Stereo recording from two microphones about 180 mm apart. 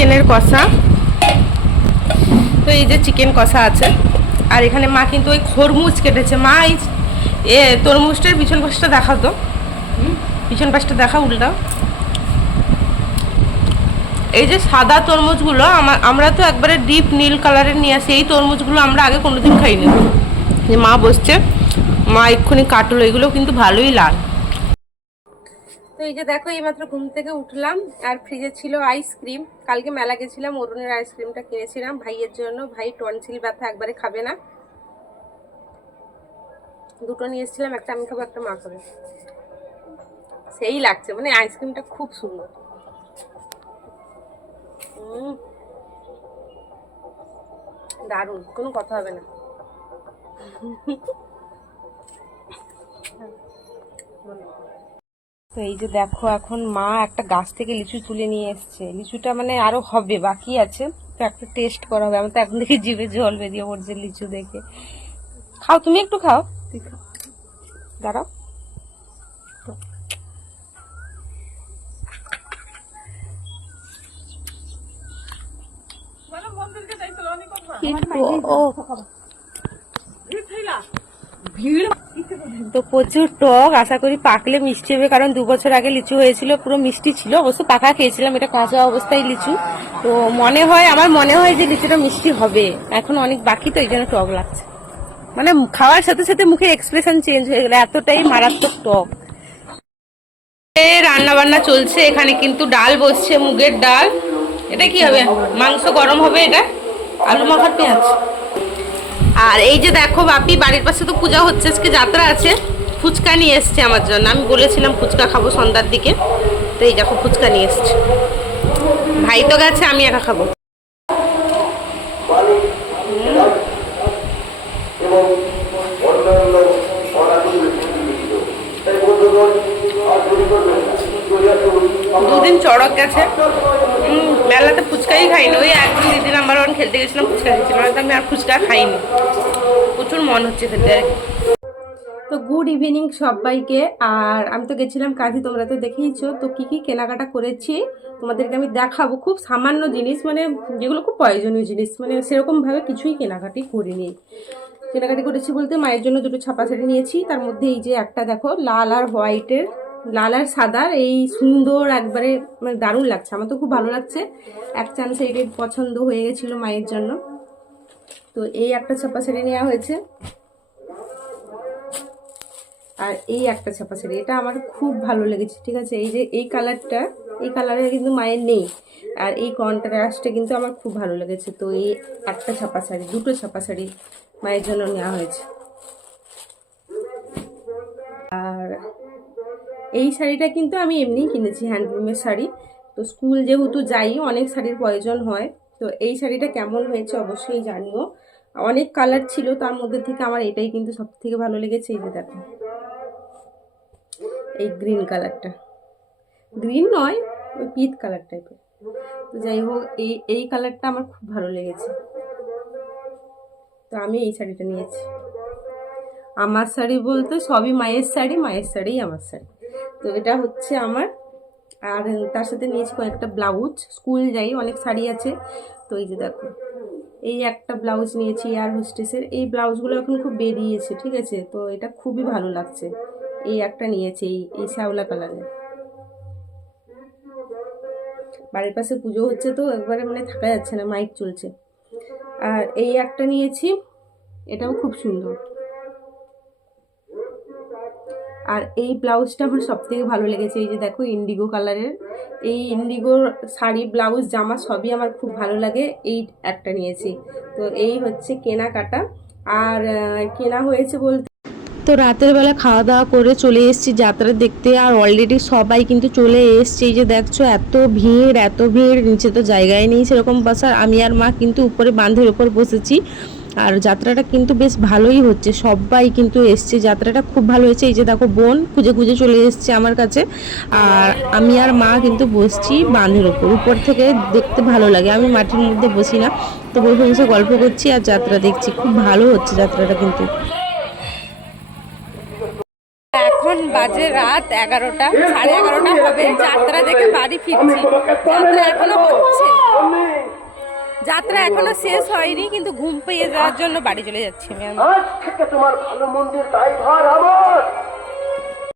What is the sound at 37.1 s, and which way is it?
A woman's voice, 5° left (ahead or behind).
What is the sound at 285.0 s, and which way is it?
A man's voice, 45° right (ahead or behind).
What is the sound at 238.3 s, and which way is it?
Speech, 20° left (ahead or behind).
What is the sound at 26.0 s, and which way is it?
A woman's voice, centre (ahead or behind).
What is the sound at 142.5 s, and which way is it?
A woman's voice, 20° left (ahead or behind).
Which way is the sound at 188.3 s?
15° left (ahead or behind).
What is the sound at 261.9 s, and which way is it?
Speech, 50° right (ahead or behind).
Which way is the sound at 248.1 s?
20° left (ahead or behind).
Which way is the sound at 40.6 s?
Centre (ahead or behind).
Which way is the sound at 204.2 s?
20° left (ahead or behind).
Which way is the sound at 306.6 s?
10° left (ahead or behind).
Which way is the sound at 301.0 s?
15° left (ahead or behind).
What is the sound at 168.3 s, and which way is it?
A woman's voice, 15° left (ahead or behind).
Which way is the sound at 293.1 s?
15° left (ahead or behind).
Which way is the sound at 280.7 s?
55° right (ahead or behind).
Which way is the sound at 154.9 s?
20° left (ahead or behind).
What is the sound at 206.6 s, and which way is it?
A woman's voice, 20° left (ahead or behind).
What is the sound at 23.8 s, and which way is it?
A woman's voice, centre (ahead or behind).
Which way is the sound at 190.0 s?
20° left (ahead or behind).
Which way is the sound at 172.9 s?
15° left (ahead or behind).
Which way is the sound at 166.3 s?
15° left (ahead or behind).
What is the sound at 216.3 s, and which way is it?
A woman's voice, 20° left (ahead or behind).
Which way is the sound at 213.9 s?
20° left (ahead or behind).